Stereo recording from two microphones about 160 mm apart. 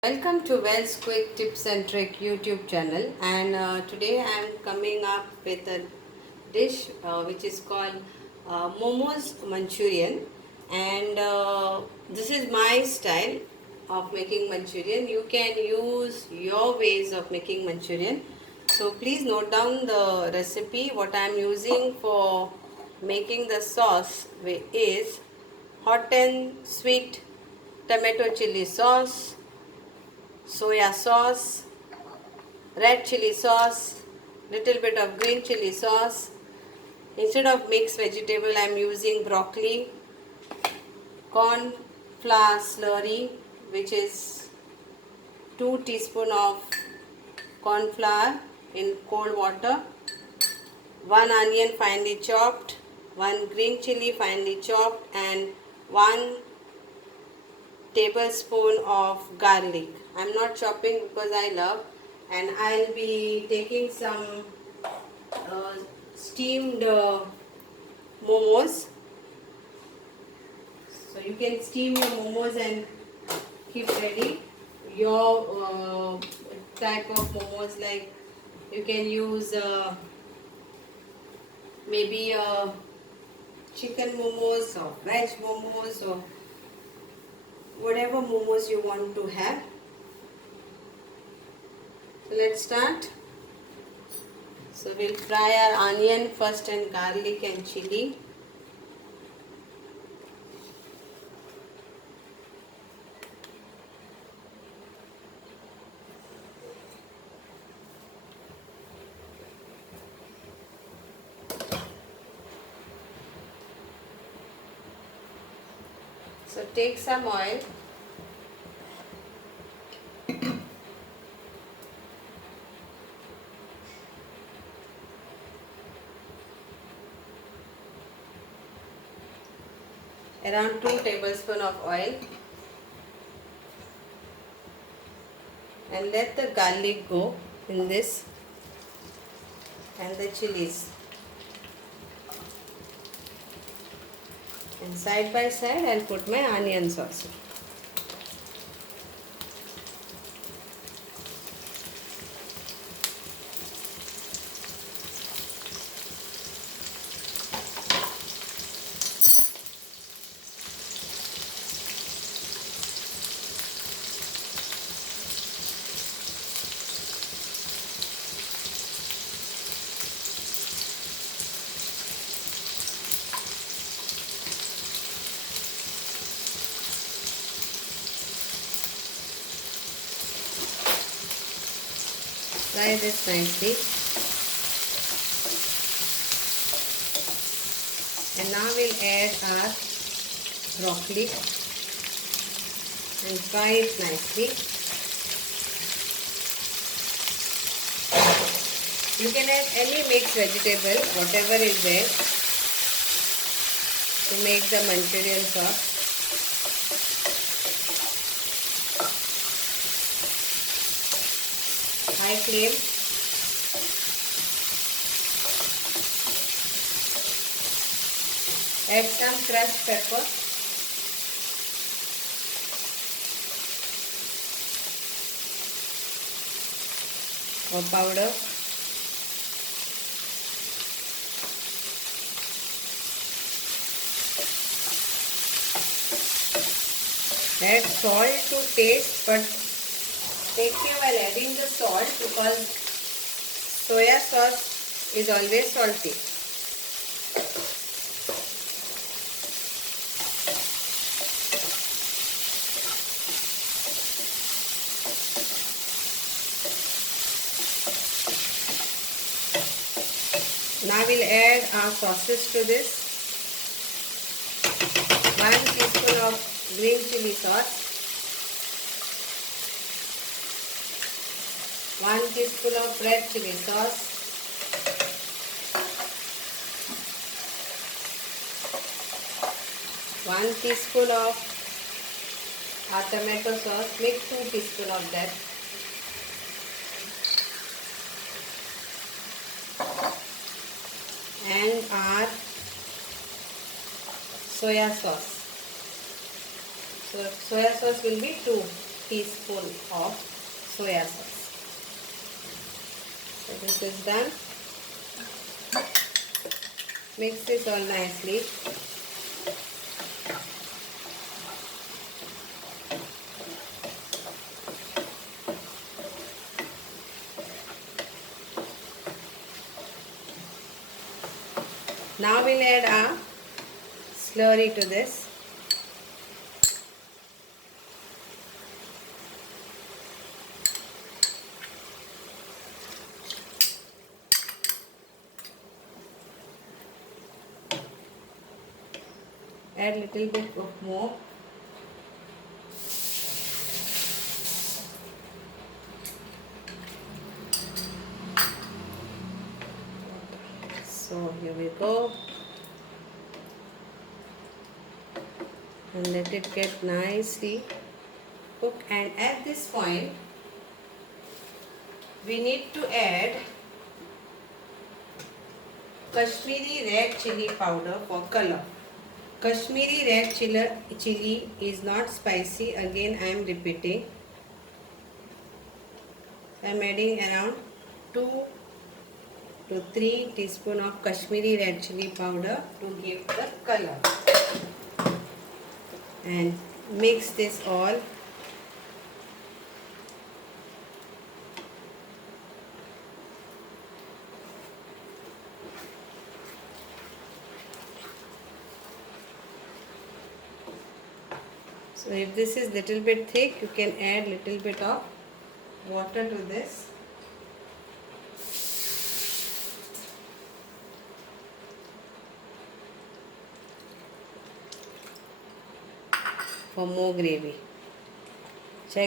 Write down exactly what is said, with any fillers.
Welcome to Wells Quick Tips and Trick YouTube channel, and uh, today I am coming up with a dish uh, which is called uh, Momos Manchurian, and uh, this is my style of making Manchurian. You can use your ways of making Manchurian, so please note down the recipe. What I am using for making the sauce is hot and sweet tomato chili sauce, soya sauce, red chili sauce, little bit of green chili sauce. Instead of mixed vegetable, I am using broccoli, corn flour slurry, which is two teaspoons of corn flour in cold water, one onion finely chopped, one green chili finely chopped, and one tablespoon of garlic. I am not chopping because I love, and I will be taking some uh, steamed uh, momos. So you can steam your momos and keep ready your uh, type of momos. Like you can use uh, maybe uh, chicken momos or veg momos or whatever momos you want to have. So let's start. So we'll fry our onion first and garlic and chili. So take some oil. Around two tablespoons of oil, and let the garlic go in this and the chilies, and side by side I'll put my onions also. Fry this nicely, and now we'll add our broccoli and fry it nicely. You can add any mixed vegetable, whatever is there, to make the Manchurian sauce. High flame. Add some crushed pepper. Powder, add salt to taste, but take care while adding the salt because soya sauce is always salty. Now we'll add our sauces to this. One teaspoon of green chili sauce, one teaspoon of red chili sauce, one teaspoon of our tomato sauce, make two teaspoons of that. And our soya sauce. So soya sauce will be two teaspoons of soya sauce. So this is done. Mix this all nicely. Now we'll add our slurry to this. Add little bit of more. So here we go. And let it get nicely cooked. And at this point, we need to add Kashmiri red chili powder for color. Kashmiri red chili, chili is not spicy. Again, I am repeating. I am adding around two to three teaspoons of Kashmiri red chili powder to give the color. And mix this all. So if this is little bit thick, you can add little bit of water to this. For more gravy. Check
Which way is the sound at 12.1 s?
50° right (ahead or behind).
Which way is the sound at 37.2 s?
35° right (ahead or behind).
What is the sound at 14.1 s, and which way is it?
A woman's voice, 55° right (ahead or behind).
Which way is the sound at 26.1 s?
35° right (ahead or behind).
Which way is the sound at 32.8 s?
30° right (ahead or behind).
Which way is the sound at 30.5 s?
30° right (ahead or behind).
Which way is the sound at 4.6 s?
40° right (ahead or behind).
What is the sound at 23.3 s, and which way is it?
A woman's voice, 35° right (ahead or behind).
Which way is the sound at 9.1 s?
45° right (ahead or behind).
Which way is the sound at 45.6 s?
40° right (ahead or behind).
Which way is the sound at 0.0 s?
25° right (ahead or behind).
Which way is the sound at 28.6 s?
30° right (ahead or behind).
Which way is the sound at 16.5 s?
50° right (ahead or behind).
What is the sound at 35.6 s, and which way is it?
A woman's voice, 35° right (ahead or behind).